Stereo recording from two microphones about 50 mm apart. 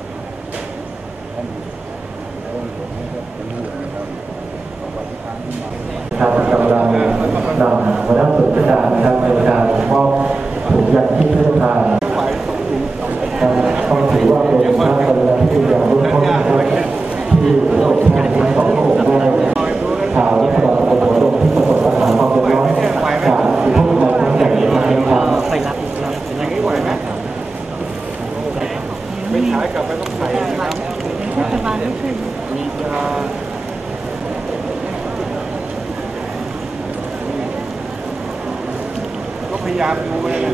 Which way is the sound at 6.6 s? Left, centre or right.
Right.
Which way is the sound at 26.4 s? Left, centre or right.
Centre.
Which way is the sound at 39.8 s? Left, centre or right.
Centre.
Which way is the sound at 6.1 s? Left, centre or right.
Centre.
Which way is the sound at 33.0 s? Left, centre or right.
Centre.